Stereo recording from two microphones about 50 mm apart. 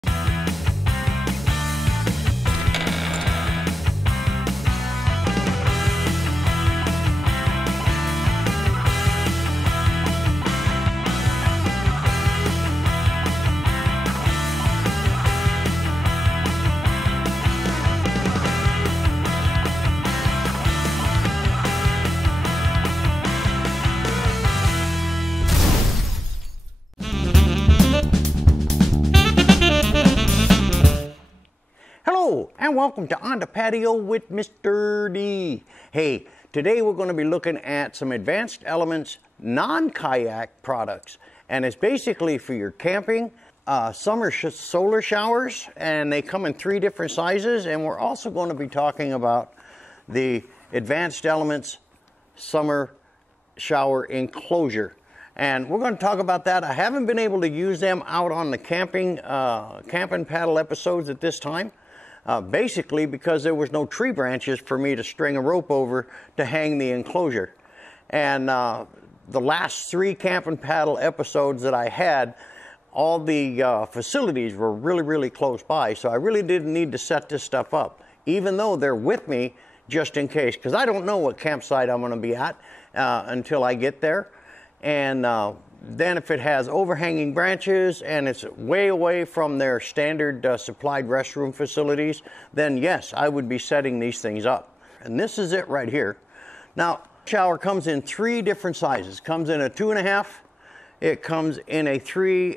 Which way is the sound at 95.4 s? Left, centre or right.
Left.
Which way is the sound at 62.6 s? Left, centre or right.
Centre.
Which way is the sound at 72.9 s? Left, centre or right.
Left.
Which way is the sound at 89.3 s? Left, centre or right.
Left.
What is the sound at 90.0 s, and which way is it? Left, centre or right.
Speech, left.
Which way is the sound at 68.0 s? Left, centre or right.
Left.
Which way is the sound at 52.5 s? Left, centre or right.
Centre.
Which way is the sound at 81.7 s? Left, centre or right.
Left.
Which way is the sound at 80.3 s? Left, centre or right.
Centre.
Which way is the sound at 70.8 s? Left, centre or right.
Left.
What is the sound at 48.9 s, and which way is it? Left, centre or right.
Speech, centre.